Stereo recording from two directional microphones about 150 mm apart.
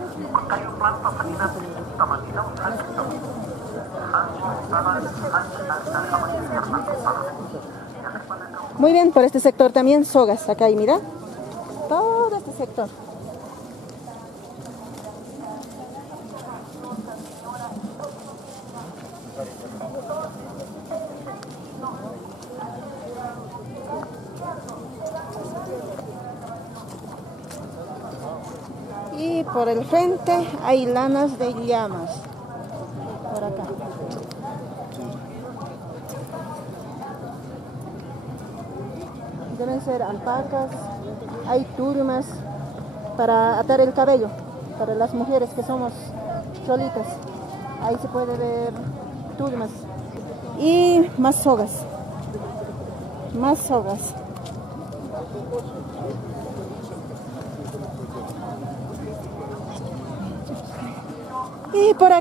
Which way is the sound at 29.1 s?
Centre (ahead or behind).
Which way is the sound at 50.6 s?
10° right (ahead or behind).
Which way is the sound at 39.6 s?
20° right (ahead or behind).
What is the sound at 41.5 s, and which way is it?
A woman's voice, 20° right (ahead or behind).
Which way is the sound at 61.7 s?
5° right (ahead or behind).